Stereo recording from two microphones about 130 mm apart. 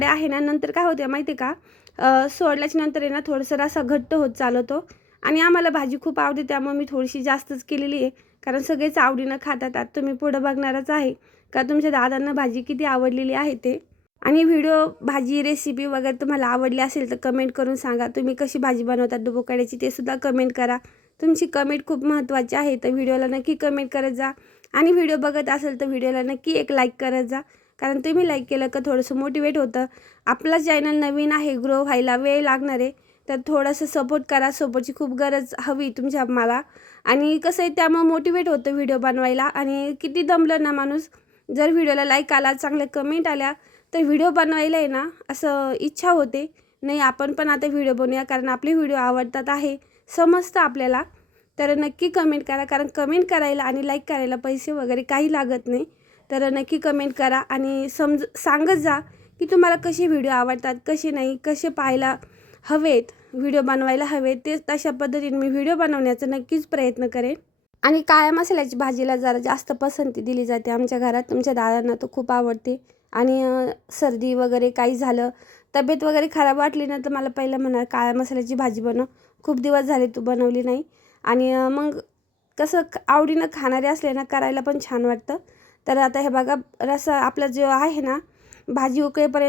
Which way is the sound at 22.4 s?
25° left (ahead or behind).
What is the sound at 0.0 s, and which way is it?
Speech, 20° left (ahead or behind).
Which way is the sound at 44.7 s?
25° left (ahead or behind).